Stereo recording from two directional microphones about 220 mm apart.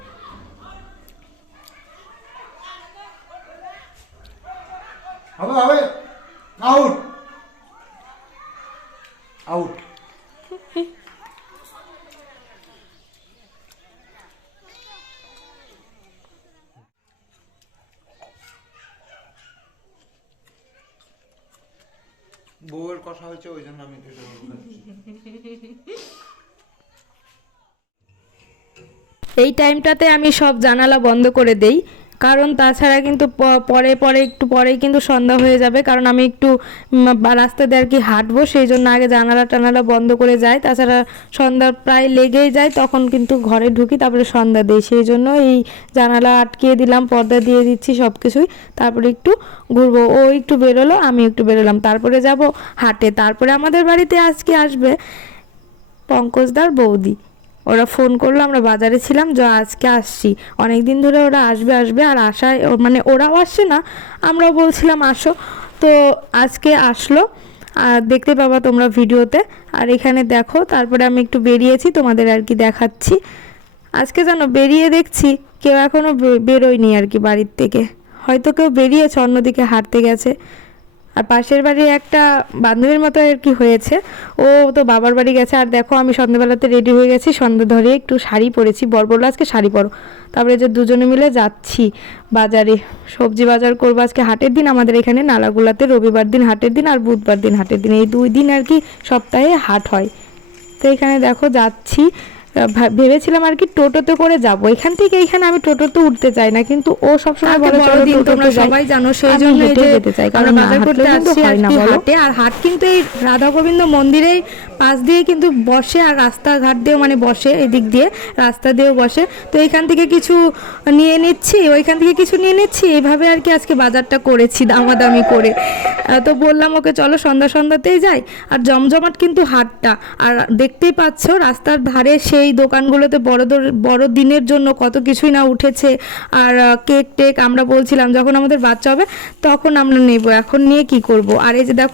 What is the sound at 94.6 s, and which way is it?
Speech, 25° left (ahead or behind).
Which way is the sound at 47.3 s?
35° left (ahead or behind).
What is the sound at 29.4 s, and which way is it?
A woman's voice, 45° left (ahead or behind).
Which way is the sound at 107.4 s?
45° left (ahead or behind).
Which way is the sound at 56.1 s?
35° left (ahead or behind).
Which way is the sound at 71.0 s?
30° left (ahead or behind).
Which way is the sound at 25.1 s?
5° left (ahead or behind).